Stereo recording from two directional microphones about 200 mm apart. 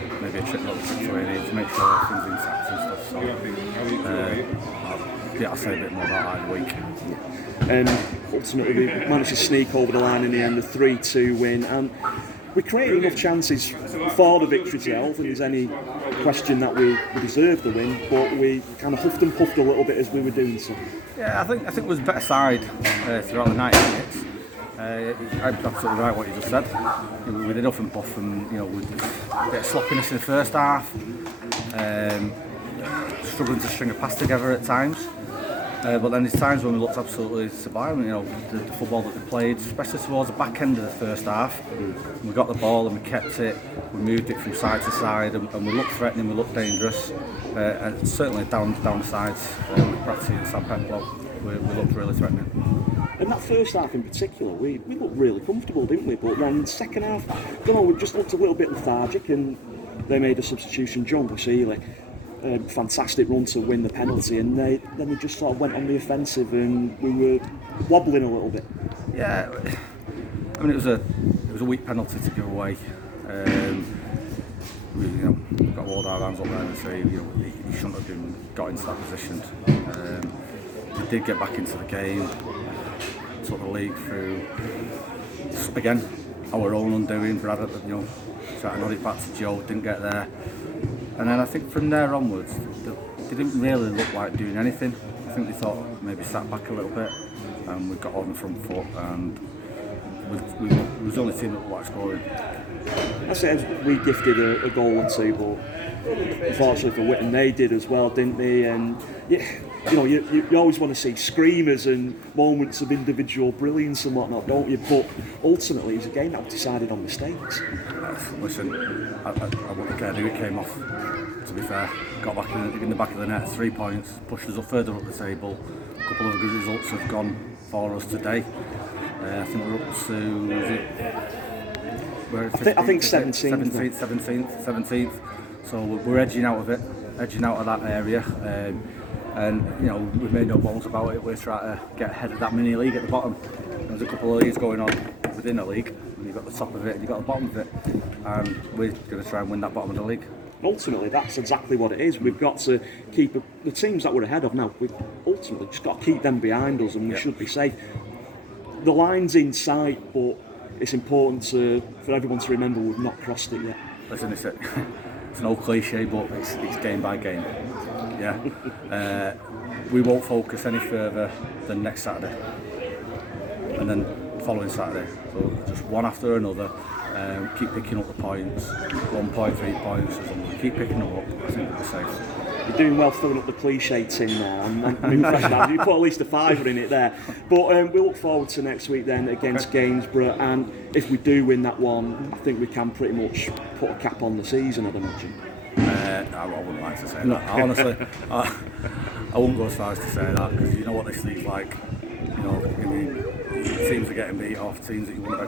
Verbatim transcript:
maybe a trip up to training to make sure everything's intact and stuff. So, uh, yeah, I'll say a bit more about that in the week. And ultimately, we managed to sneak over the line in the end, the three two win. And we created enough chances for the victory to help, and there's any question that we, we deserved the win, but we kind of huffed and puffed a little bit as we were doing so. Yeah, I think I think it was a better side uh, throughout the ninety minutes. Uh, absolutely right what you just said. We did huff and puff, and you know, we did a bit of sloppiness in the first half, um, struggling to string a pass together at times. Uh, but then there's times when we looked absolutely sublime, you know, the, the football that we played, especially towards the back end of the first half. Mm. We got the ball and we kept it, we moved it from side to side, and, and we looked threatening, we looked dangerous. Uh, and certainly down down the sides uh, with Pratty and Sam Peplow, we, we looked really threatening. And that first half in particular, we, we looked really comfortable, didn't we? But then the second half, you know, we just looked a little bit lethargic, and they made a substitution, John Basile. A fantastic run to win the penalty, and they, then they just sort of went on the offensive, and we were wobbling a little bit. Yeah, I mean it was a it was a weak penalty to give away. Um, we, you know, got to hold our hands up there and say, you know, he, he shouldn't have been got into that position. Um, he did get back into the game, took the league through again our own undoing. Brad, you know, tried to nod it back to Joe, didn't get there. And then I think from there onwards, they didn't really look like doing anything. I think they thought maybe sat back a little bit, and we got on the front foot, and we, we, we was the only team that looked like scoring. I said we gifted a, a goal or two, but unfortunately for Witton, they did as well, didn't they? And yeah, you know, you, you, you always want to see screamers and moments of individual brilliance and whatnot, don't you? But ultimately, it was a game that was decided on mistakes. Listen, I, I, I wouldn't care who it came off. To be fair, got back in the, in the back of the net, three points, pushed us up further up the table. A couple of good results have gone for us today. Uh, I think we're up to, is it? We're I, think, I think seventeenth, seventeenth, seventeenth. So we're edging out of it, edging out of that area. Um, and you know, we've made no bones about it. We're trying to get ahead of that mini league at the bottom. There's a couple of leagues going on within the league, and you've got the top of it and you've got the bottom of it. And we're going to try and win that bottom of the league. Ultimately, that's exactly what it is. We've got to keep a, the teams that we're ahead of now. We've ultimately just got to keep them behind us, and we yep. should be safe. The line's in sight, but it's important to, for everyone to remember we've not crossed it yet. Listen, it's, a, it's an old cliche, but it's, it's game by game. Yeah, uh, we won't focus any further than next Saturday, and then following Saturday. So just one after another. Um, keep picking up the points, one point, three points, as long as we keep picking them up, I think we'll be safe. You're doing well filling up the cliche tin there. I'm, I'm impressed now. You put at least a fiver in it there. But um, we look forward to next week then against okay. Gainsborough, and if we do win that one, I think we can pretty much put a cap on the season, I'd imagine. Uh, I, I wouldn't like to say no. that. Honestly, I, I wouldn't go as far as to say that, because you know what this league's like. You know, I mean, teams are getting beat off, teams that you wouldn't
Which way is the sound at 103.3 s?
55° left (ahead or behind).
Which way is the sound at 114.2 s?
55° left (ahead or behind).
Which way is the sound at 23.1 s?
Centre (ahead or behind).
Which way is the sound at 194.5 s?
55° left (ahead or behind).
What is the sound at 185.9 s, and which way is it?
A man's voice, 60° left (ahead or behind).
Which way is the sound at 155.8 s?
60° left (ahead or behind).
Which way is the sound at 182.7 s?
55° left (ahead or behind).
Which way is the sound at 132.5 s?
55° left (ahead or behind).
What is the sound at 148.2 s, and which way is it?
A man's voice, 5° right (ahead or behind).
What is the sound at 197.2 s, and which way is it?
A man's voice, 5° left (ahead or behind).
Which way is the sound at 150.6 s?
55° left (ahead or behind).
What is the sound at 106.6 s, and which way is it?
Speech, 60° left (ahead or behind).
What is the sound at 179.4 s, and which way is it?
Speech, centre (ahead or behind).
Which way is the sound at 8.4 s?
50° left (ahead or behind).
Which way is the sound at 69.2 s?
5° left (ahead or behind).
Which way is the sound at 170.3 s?
5° left (ahead or behind).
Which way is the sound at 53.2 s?
55° left (ahead or behind).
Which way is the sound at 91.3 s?
5° left (ahead or behind).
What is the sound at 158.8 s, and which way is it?
Speech, 55° left (ahead or behind).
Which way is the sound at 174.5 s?
5° left (ahead or behind).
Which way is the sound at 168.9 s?
5° left (ahead or behind).